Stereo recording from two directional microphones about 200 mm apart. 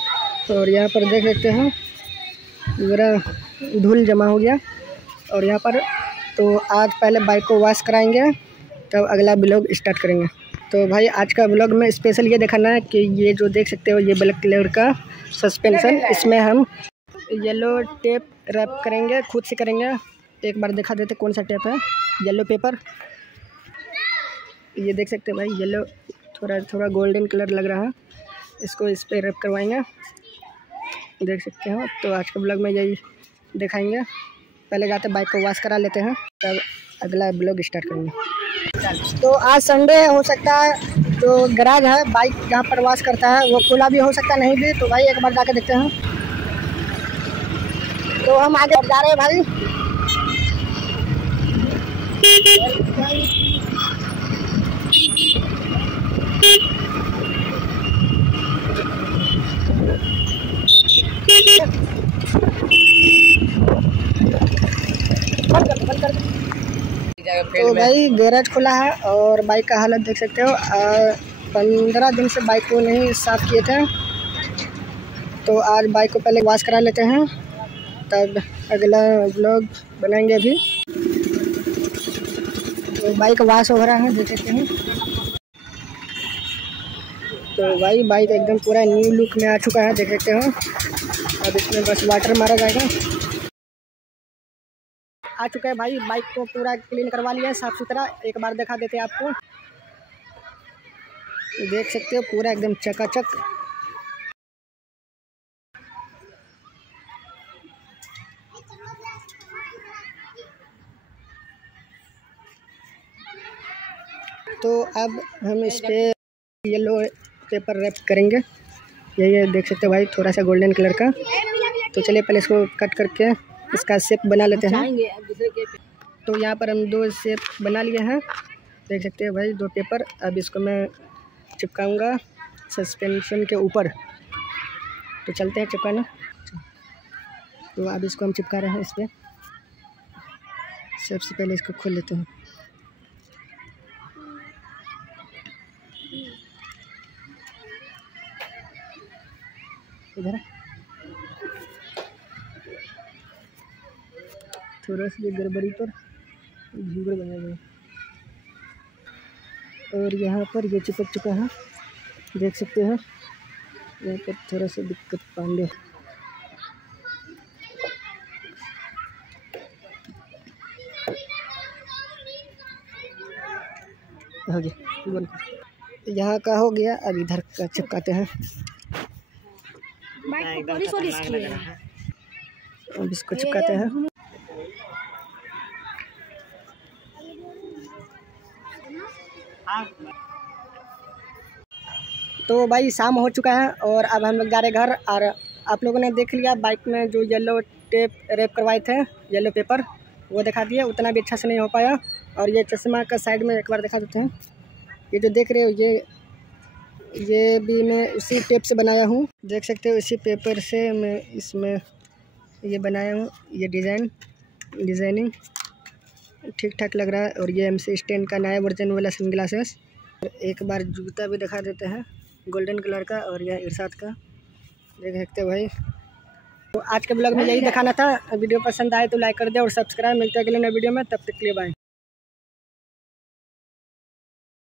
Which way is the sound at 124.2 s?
5° left (ahead or behind).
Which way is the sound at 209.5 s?
Centre (ahead or behind).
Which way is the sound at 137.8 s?
25° left (ahead or behind).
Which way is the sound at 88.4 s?
5° right (ahead or behind).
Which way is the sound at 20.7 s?
25° right (ahead or behind).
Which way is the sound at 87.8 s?
20° right (ahead or behind).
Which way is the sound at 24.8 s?
5° right (ahead or behind).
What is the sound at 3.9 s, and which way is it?
Speech, 20° right (ahead or behind).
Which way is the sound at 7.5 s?
5° right (ahead or behind).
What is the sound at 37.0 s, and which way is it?
Speech, 15° right (ahead or behind).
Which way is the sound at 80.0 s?
10° right (ahead or behind).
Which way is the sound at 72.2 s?
55° right (ahead or behind).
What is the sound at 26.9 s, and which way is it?
Speech, 20° right (ahead or behind).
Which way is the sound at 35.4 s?
25° right (ahead or behind).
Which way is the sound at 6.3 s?
15° right (ahead or behind).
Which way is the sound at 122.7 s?
5° right (ahead or behind).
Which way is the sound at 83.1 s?
40° right (ahead or behind).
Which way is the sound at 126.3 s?
5° right (ahead or behind).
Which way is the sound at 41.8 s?
20° right (ahead or behind).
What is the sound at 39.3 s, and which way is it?
Speech, 20° right (ahead or behind).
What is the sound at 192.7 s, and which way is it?
Speech, 15° right (ahead or behind).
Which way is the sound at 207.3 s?
20° left (ahead or behind).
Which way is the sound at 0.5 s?
10° right (ahead or behind).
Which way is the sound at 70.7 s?
10° right (ahead or behind).